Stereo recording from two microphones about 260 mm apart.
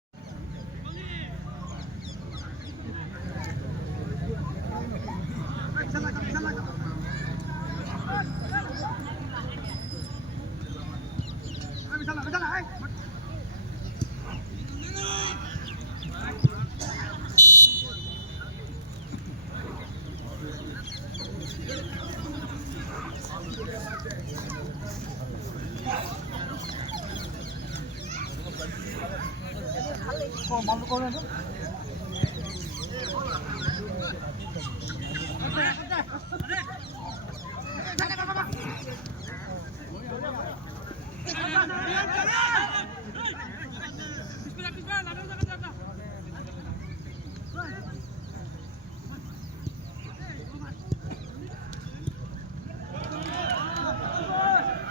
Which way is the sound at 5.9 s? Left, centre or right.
Centre.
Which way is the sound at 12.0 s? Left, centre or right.
Centre.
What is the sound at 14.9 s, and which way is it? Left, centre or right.
Vehicle, right.